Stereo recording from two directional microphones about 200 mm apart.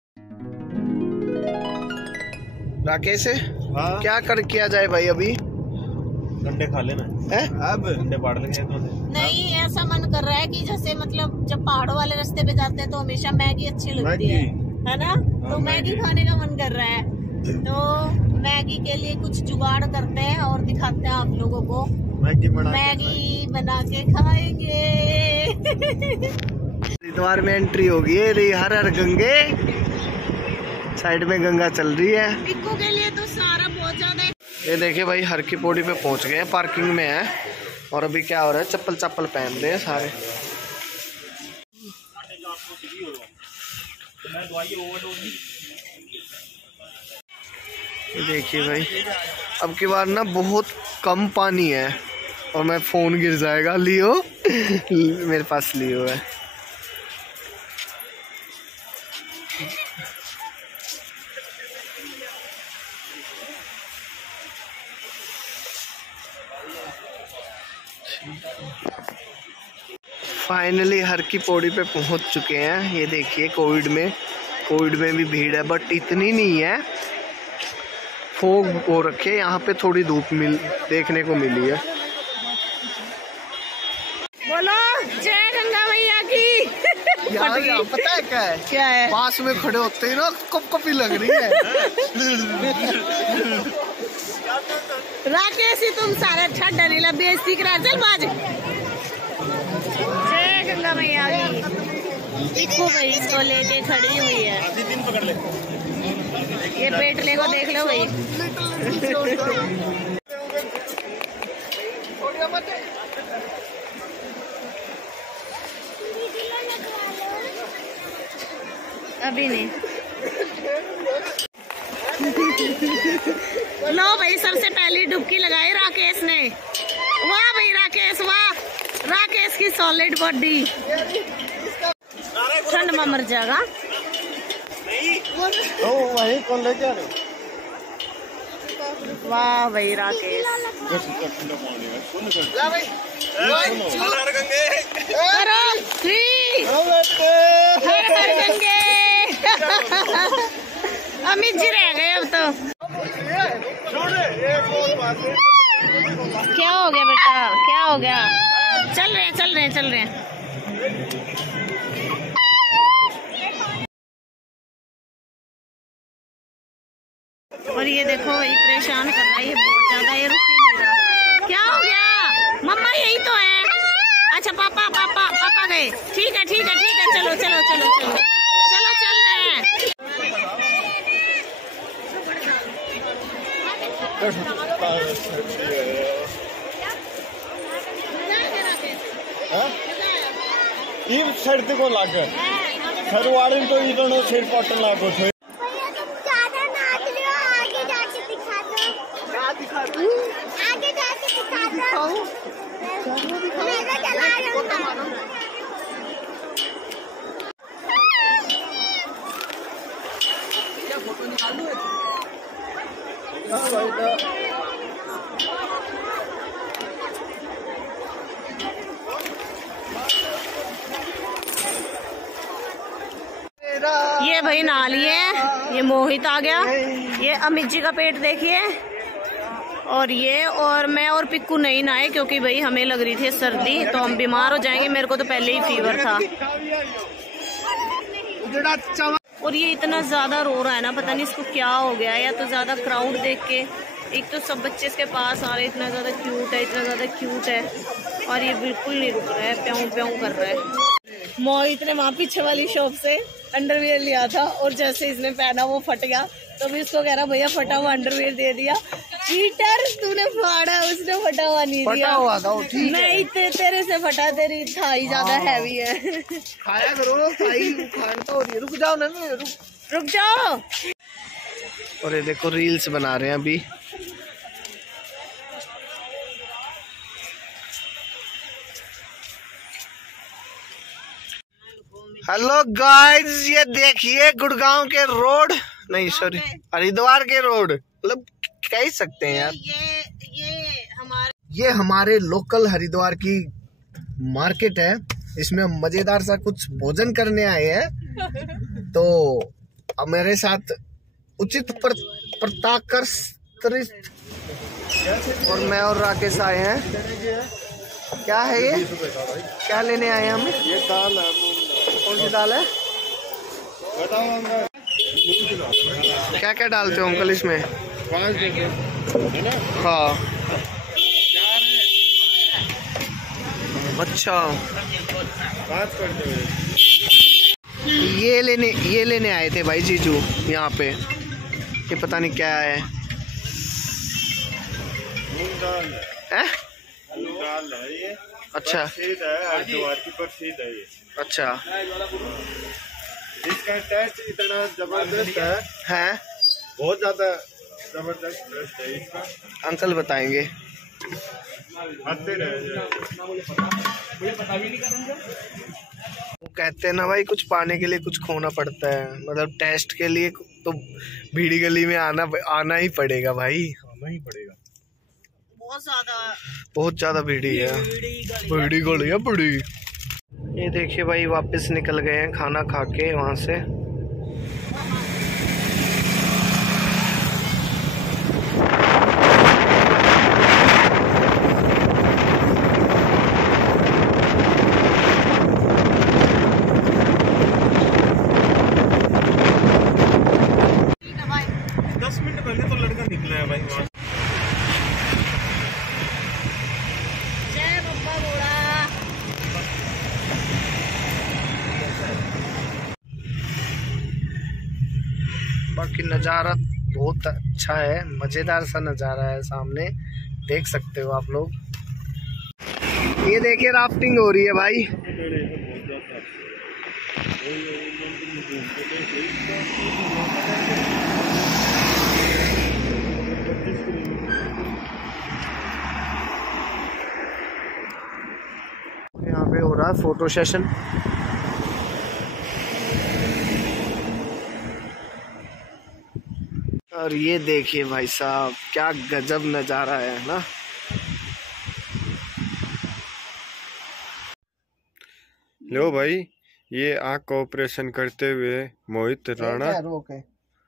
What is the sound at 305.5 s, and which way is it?
Speech, centre (ahead or behind).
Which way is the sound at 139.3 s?
15° right (ahead or behind).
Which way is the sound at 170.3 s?
20° right (ahead or behind).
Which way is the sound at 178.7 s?
Centre (ahead or behind).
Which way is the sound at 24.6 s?
15° left (ahead or behind).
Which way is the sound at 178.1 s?
25° right (ahead or behind).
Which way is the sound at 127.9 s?
15° right (ahead or behind).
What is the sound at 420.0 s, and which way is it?
Vehicle, 20° right (ahead or behind).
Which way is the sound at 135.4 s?
40° left (ahead or behind).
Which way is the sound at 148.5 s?
50° right (ahead or behind).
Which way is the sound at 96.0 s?
15° right (ahead or behind).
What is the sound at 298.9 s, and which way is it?
Speech, 15° right (ahead or behind).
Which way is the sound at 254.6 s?
30° right (ahead or behind).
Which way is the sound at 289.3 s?
15° left (ahead or behind).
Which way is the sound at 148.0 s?
50° right (ahead or behind).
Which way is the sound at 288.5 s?
Centre (ahead or behind).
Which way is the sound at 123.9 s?
20° right (ahead or behind).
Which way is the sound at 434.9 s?
50° right (ahead or behind).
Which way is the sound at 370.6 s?
10° right (ahead or behind).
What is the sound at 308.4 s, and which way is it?
Speech, 15° right (ahead or behind).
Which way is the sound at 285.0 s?
15° left (ahead or behind).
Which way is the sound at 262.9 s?
35° right (ahead or behind).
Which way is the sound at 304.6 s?
Centre (ahead or behind).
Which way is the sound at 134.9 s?
35° left (ahead or behind).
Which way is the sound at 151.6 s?
5° right (ahead or behind).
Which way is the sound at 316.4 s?
5° left (ahead or behind).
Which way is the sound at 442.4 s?
Centre (ahead or behind).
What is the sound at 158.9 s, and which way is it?
Speech, 55° right (ahead or behind).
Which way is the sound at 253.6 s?
20° right (ahead or behind).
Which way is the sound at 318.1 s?
55° right (ahead or behind).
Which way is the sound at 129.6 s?
15° right (ahead or behind).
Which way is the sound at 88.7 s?
20° right (ahead or behind).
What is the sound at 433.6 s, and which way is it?
Vehicle, 35° right (ahead or behind).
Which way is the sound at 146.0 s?
50° right (ahead or behind).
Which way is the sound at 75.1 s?
Centre (ahead or behind).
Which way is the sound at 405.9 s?
5° right (ahead or behind).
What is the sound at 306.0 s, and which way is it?
Speech, 15° right (ahead or behind).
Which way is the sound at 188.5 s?
50° left (ahead or behind).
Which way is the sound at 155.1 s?
40° right (ahead or behind).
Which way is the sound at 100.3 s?
10° right (ahead or behind).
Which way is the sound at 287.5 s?
20° left (ahead or behind).